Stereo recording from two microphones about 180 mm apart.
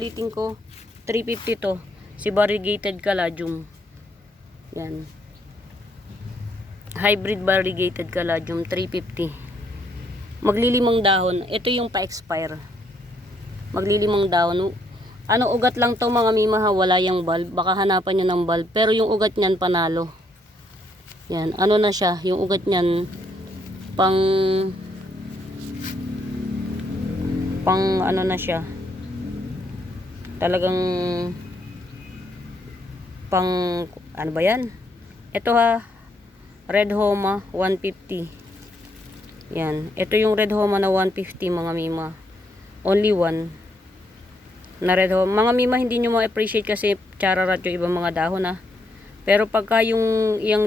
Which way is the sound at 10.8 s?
30° right (ahead or behind).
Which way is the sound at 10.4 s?
15° right (ahead or behind).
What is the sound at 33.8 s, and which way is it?
Speech, 10° right (ahead or behind).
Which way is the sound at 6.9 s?
10° right (ahead or behind).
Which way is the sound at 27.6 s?
20° right (ahead or behind).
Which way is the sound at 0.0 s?
20° right (ahead or behind).